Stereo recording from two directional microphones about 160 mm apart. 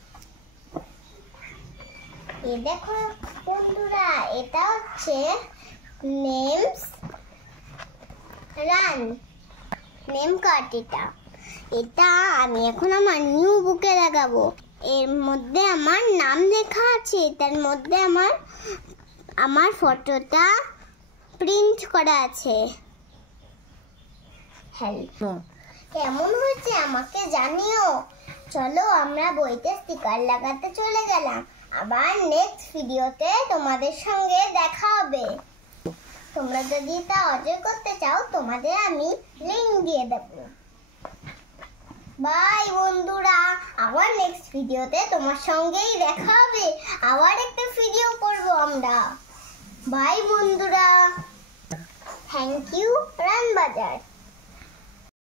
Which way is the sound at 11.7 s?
90° left.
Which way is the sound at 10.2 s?
55° left (ahead or behind).